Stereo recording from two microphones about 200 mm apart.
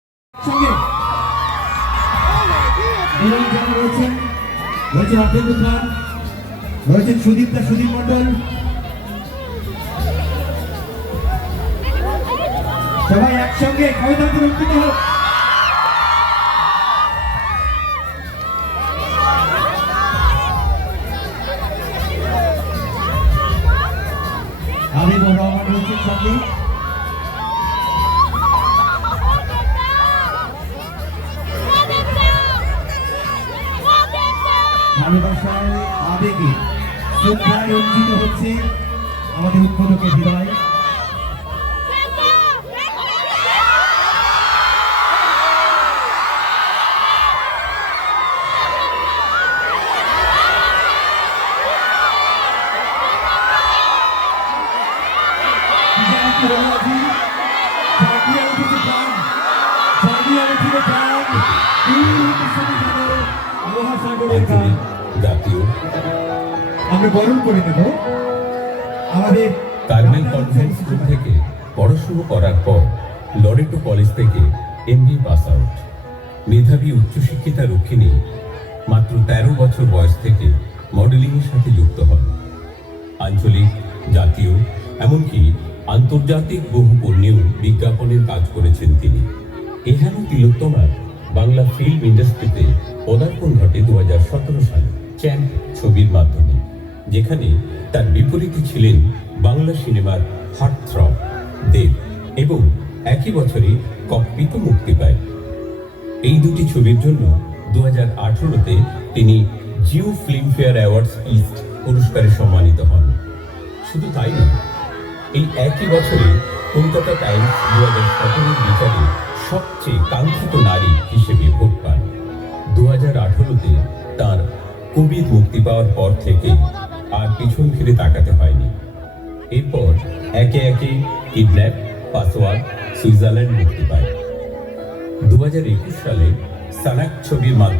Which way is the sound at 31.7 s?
30° left (ahead or behind).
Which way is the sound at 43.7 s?
20° left (ahead or behind).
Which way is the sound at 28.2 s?
20° left (ahead or behind).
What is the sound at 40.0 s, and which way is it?
Crowd, 35° left (ahead or behind).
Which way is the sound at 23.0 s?
20° right (ahead or behind).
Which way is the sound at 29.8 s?
30° left (ahead or behind).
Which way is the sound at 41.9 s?
35° left (ahead or behind).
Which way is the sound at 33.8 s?
30° left (ahead or behind).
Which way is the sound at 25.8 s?
30° left (ahead or behind).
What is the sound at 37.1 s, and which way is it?
Speech, 30° left (ahead or behind).